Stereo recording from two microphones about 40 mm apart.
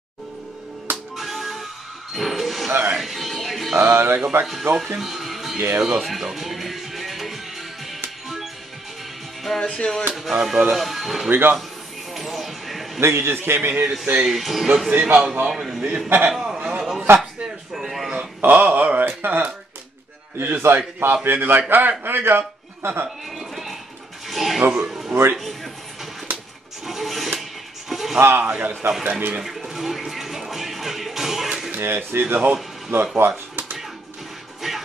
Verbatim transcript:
Alright. Uh, do I go back to Gulkin? Yeah, we'll go some Gulkin again. Alright, see you later, man. Alright, brother. Here we go. Look, you just came in here to say, look, see if I was home and then leave. No, I was upstairs for a while. Oh, alright. You just like pop in and like, alright, I'm gonna go. Where, where, ah, I gotta stop with that medium. Yeah, see the whole, look, watch.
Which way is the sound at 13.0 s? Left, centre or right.
Right.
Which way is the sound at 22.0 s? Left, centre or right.
Right.